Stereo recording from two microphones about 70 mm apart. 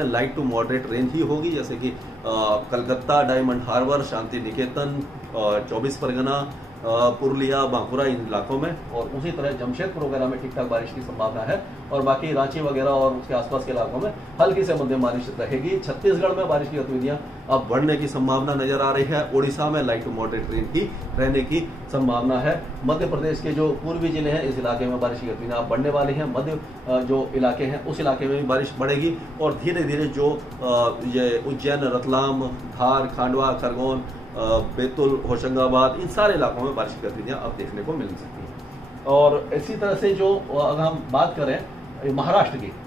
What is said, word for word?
Light to moderate range ही होगी, जैसे कि कलकत्ता, डायमंड हार्बर, शांति निकेतन, चौबीस परगना, पुरुलिया, बांकुरा इन इलाकों में, और उसी तरह जमशेदपुर वगैरह में ठीक ठाक बारिश की संभावना है। और बाकी रांची वगैरह और उसके आसपास के इलाकों में हल्की से मध्यम बारिश रहेगी। छत्तीसगढ़ में बारिश की गतिविधियां अब बढ़ने की संभावना नजर आ रही है। ओडिशा में लाइट टू मॉडरेट रेंज की रहने की संभावना है। मध्य प्रदेश के जो पूर्वी जिले हैं इस इलाके में बारिश की गतिविधियां बढ़ने वाली है। मध्य जो इलाके हैं उस इलाके में भी बारिश बढ़ेगी और धीरे धीरे जो ये उज्जैन, रतलाम, धार, खांडवा, खरगोन, बैतूल, होशंगाबाद इन सारे इलाकों में बारिश की गतिविधियां अब देखने को मिल सकती हैं। और इसी तरह से जो अगर हम बात करें महाराष्ट्र की,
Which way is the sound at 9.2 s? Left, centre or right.
Centre.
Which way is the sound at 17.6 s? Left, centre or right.
Right.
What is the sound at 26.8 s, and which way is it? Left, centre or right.
A man's voice, centre.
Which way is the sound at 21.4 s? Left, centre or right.
Right.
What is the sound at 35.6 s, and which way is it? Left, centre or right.
Speech, right.